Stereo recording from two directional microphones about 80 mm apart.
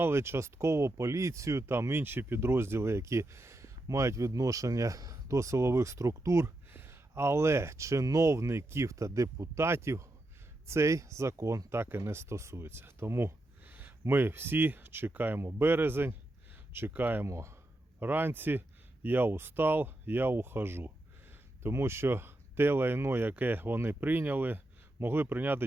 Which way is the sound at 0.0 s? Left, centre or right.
Right.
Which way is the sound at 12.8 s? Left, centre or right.
Right.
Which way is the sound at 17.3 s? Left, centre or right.
Right.